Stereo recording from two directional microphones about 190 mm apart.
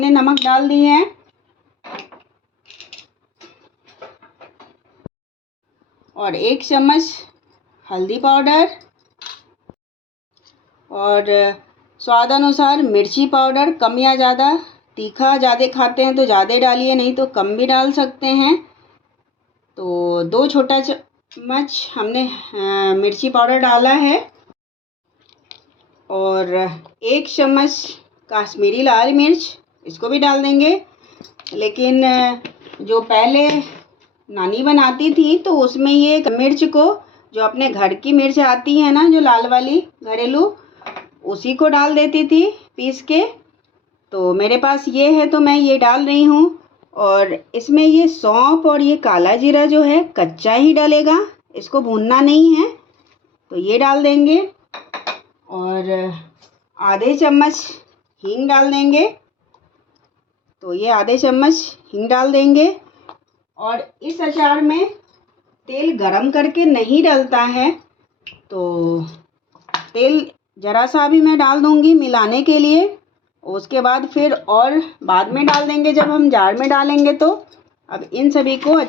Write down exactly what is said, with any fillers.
नमक डाल दिए हैं। और एक चम्मच हल्दी पाउडर और स्वाद अनुसार मिर्ची पाउडर, कम या ज़्यादा। तीखा ज़्यादा खाते हैं तो ज़्यादा डालिए, नहीं तो कम भी डाल सकते हैं। तो दो छोटा चम्मच हमने मिर्ची पाउडर डाला है और एक चम्मच कश्मीरी लाल मिर्च, इसको भी डाल देंगे। लेकिन जो पहले नानी बनाती थी तो उसमें ये मिर्च को, जो अपने घर की मिर्च आती है ना, जो लाल वाली घरेलू, उसी को डाल देती थी पीस के। तो मेरे पास ये है तो मैं ये डाल रही हूँ। और इसमें ये सौंफ और ये काला जीरा जो है कच्चा ही डलेगा, इसको भूनना नहीं है। तो ये डाल देंगे और आधे चम्मच हींग डाल देंगे। तो ये आधे चम्मच हींग डाल देंगे। और इस अचार में तेल गरम करके नहीं डलता है, तो तेल ज़रा सा भी मैं डाल दूँगी मिलाने के लिए। उसके बाद फिर और बाद में डाल देंगे जब हम जार में डालेंगे। तो अब इन सभी को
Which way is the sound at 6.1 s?
35° left (ahead or behind).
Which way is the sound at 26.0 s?
25° left (ahead or behind).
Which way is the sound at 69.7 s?
25° left (ahead or behind).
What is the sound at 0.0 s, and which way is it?
Speech, 35° left (ahead or behind).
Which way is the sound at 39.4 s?
30° left (ahead or behind).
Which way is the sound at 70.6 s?
25° left (ahead or behind).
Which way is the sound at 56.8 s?
35° left (ahead or behind).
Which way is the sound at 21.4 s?
35° left (ahead or behind).